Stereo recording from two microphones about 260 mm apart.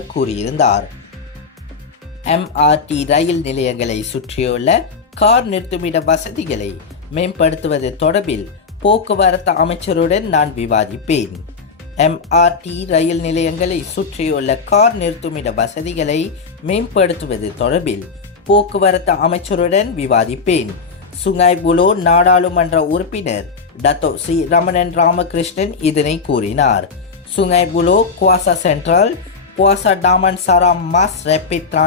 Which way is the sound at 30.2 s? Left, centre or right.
Left.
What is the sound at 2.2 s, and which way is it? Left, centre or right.
Speech, left.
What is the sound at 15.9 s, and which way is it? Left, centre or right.
Speech, left.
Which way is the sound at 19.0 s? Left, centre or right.
Left.